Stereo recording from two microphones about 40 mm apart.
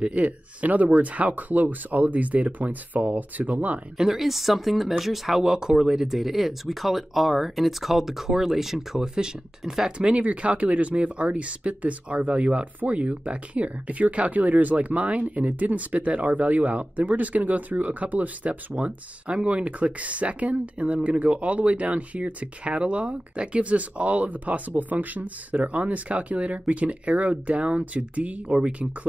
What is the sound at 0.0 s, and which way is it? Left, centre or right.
Speech, right.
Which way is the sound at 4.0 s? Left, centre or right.
Centre.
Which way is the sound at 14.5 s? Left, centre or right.
Right.